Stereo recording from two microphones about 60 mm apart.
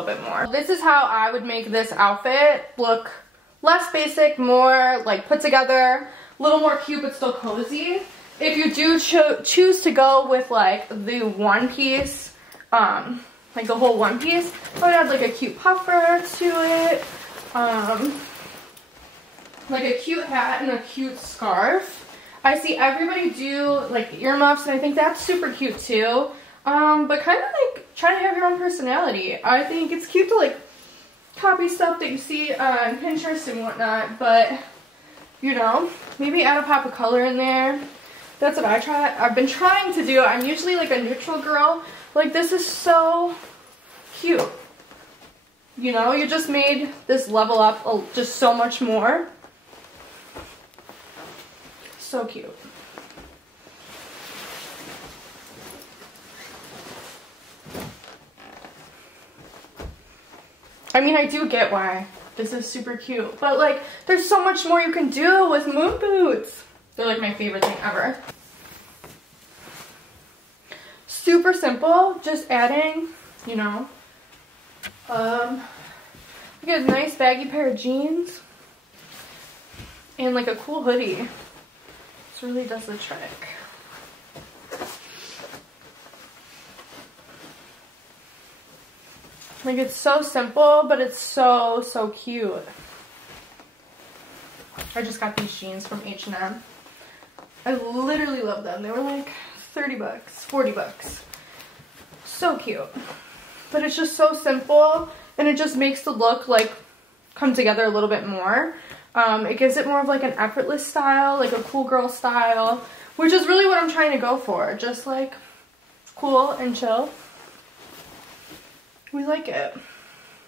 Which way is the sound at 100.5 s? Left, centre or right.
Right.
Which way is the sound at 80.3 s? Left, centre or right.
Right.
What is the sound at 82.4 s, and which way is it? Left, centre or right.
Speech, right.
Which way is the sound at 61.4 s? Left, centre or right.
Right.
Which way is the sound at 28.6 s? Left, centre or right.
Right.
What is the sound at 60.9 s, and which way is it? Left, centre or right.
Speech, right.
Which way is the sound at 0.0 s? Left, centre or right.
Right.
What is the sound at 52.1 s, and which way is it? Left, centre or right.
Speech, right.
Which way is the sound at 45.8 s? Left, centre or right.
Right.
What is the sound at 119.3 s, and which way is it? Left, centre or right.
A woman's voice, right.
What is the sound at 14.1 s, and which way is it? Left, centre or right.
Speech, right.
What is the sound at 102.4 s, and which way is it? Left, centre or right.
Speech, right.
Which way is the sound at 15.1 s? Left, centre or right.
Right.